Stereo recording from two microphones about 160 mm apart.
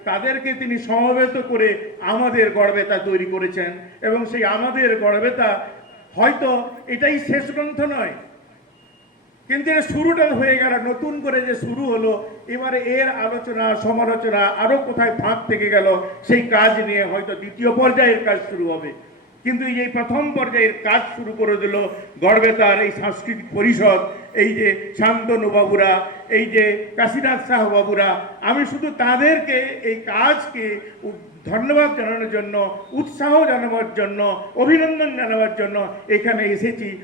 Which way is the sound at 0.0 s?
60° left (ahead or behind).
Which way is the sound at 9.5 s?
60° left (ahead or behind).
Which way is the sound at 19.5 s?
60° left (ahead or behind).